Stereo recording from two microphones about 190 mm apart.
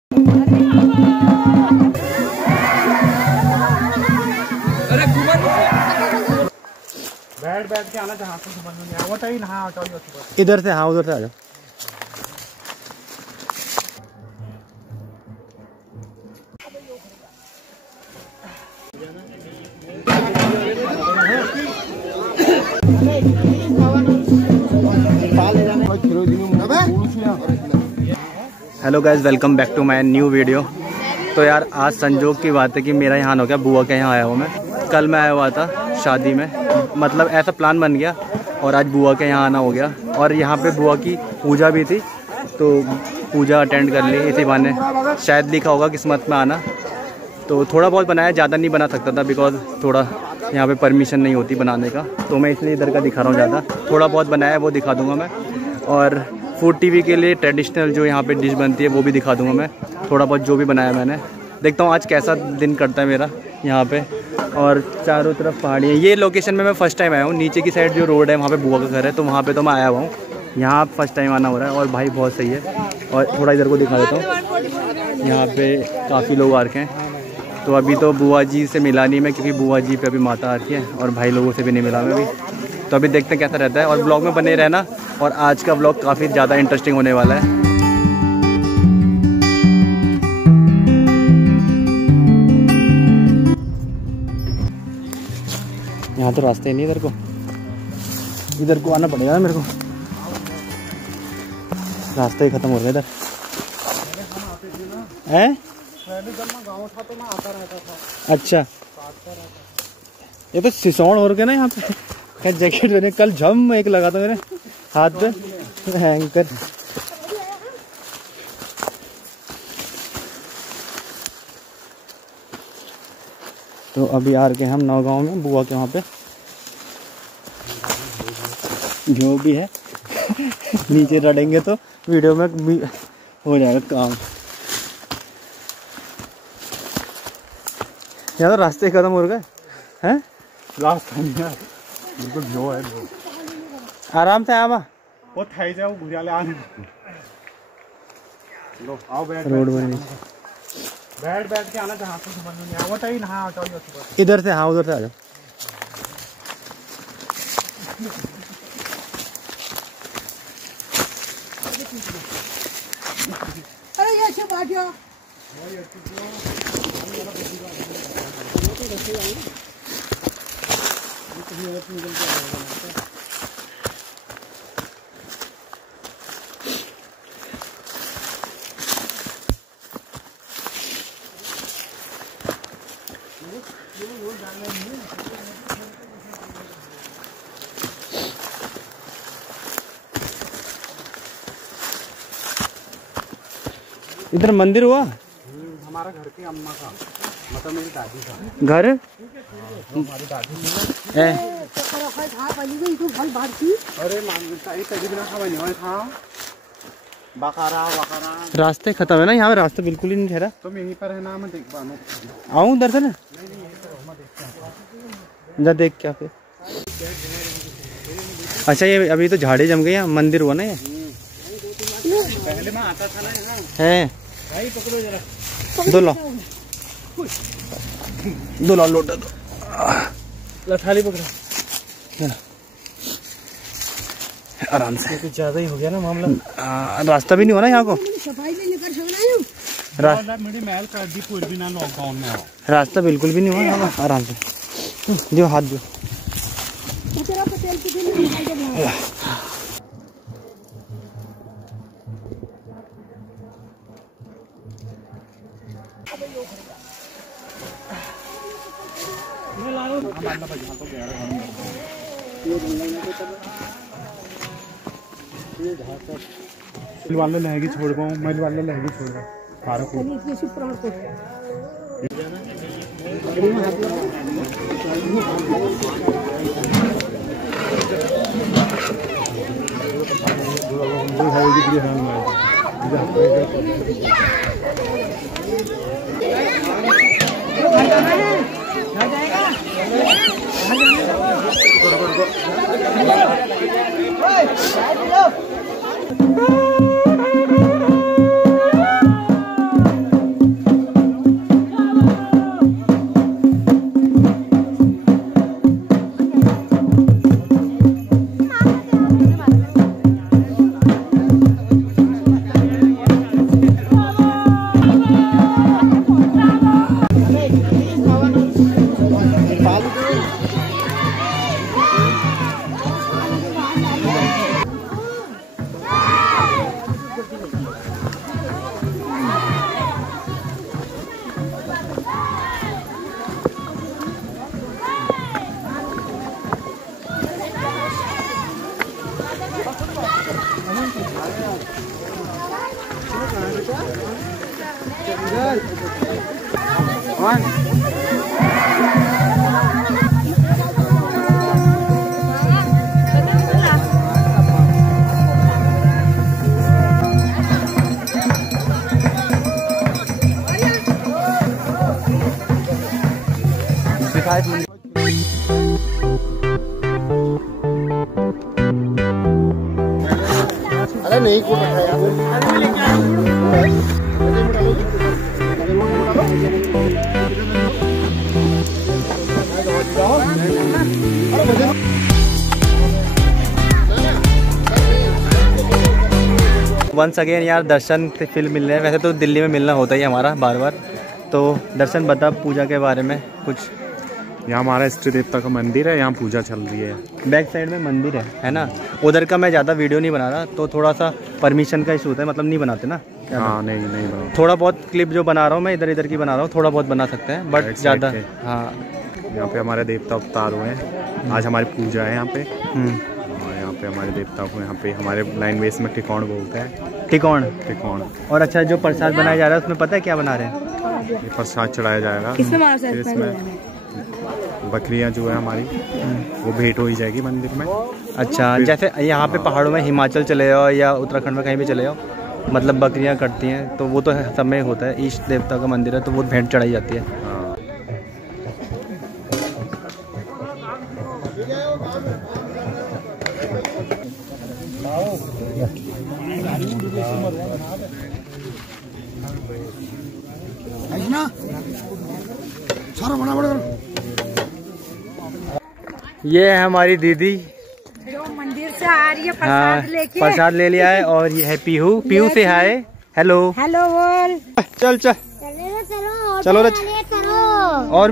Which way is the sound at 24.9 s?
40° right (ahead or behind).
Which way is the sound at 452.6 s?
Centre (ahead or behind).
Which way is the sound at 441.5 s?
35° right (ahead or behind).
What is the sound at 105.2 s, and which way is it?
Speech, 40° left (ahead or behind).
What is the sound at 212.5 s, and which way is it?
Speech, 30° left (ahead or behind).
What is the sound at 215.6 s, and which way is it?
Speech, 25° left (ahead or behind).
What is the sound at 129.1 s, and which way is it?
Speech, 30° left (ahead or behind).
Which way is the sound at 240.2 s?
25° right (ahead or behind).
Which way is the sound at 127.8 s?
10° right (ahead or behind).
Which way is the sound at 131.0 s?
35° left (ahead or behind).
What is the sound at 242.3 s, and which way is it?
Speech, 5° right (ahead or behind).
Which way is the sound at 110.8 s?
30° left (ahead or behind).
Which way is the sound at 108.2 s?
40° left (ahead or behind).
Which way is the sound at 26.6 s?
25° right (ahead or behind).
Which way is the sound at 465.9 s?
15° left (ahead or behind).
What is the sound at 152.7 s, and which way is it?
Speech, 15° left (ahead or behind).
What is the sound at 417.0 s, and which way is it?
A man's voice, centre (ahead or behind).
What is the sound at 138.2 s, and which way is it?
Speech, 20° left (ahead or behind).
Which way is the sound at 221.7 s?
Centre (ahead or behind).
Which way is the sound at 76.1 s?
25° left (ahead or behind).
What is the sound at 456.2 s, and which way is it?
Speech, 10° right (ahead or behind).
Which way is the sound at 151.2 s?
10° right (ahead or behind).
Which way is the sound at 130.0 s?
30° left (ahead or behind).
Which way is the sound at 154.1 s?
20° right (ahead or behind).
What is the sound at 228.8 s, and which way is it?
Speech, centre (ahead or behind).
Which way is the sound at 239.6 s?
5° right (ahead or behind).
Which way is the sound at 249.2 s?
10° right (ahead or behind).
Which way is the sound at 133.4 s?
35° left (ahead or behind).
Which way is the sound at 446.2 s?
40° left (ahead or behind).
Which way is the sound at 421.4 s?
15° right (ahead or behind).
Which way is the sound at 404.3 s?
Centre (ahead or behind).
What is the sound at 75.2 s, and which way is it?
Speech, 45° left (ahead or behind).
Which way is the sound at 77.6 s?
5° right (ahead or behind).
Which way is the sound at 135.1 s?
5° right (ahead or behind).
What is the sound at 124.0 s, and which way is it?
Speech, 25° left (ahead or behind).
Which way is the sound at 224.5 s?
50° left (ahead or behind).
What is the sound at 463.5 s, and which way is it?
Speech, 10° left (ahead or behind).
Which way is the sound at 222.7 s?
60° right (ahead or behind).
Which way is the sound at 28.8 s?
5° right (ahead or behind).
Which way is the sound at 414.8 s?
15° right (ahead or behind).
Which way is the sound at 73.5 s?
20° left (ahead or behind).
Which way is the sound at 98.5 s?
25° left (ahead or behind).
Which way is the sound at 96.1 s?
35° left (ahead or behind).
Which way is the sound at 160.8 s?
55° right (ahead or behind).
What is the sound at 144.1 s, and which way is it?
Speech, 15° left (ahead or behind).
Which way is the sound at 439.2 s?
20° left (ahead or behind).